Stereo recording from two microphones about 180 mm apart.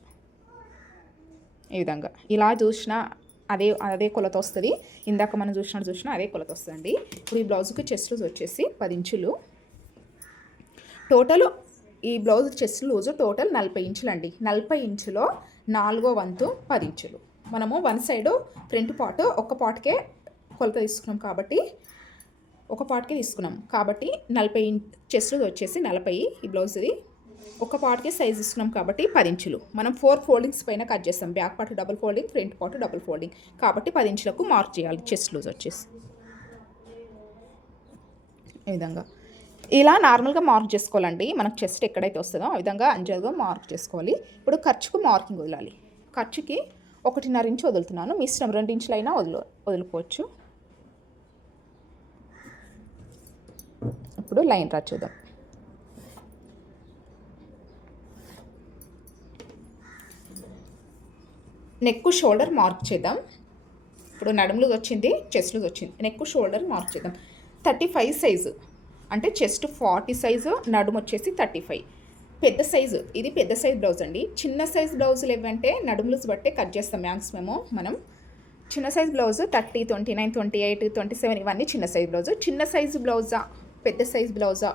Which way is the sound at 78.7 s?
10° left (ahead or behind).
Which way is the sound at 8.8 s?
30° right (ahead or behind).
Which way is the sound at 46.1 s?
5° right (ahead or behind).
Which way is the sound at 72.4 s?
25° left (ahead or behind).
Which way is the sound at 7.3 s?
35° left (ahead or behind).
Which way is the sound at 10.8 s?
35° left (ahead or behind).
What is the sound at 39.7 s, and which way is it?
A woman's voice, 10° right (ahead or behind).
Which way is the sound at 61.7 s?
40° left (ahead or behind).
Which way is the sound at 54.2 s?
20° right (ahead or behind).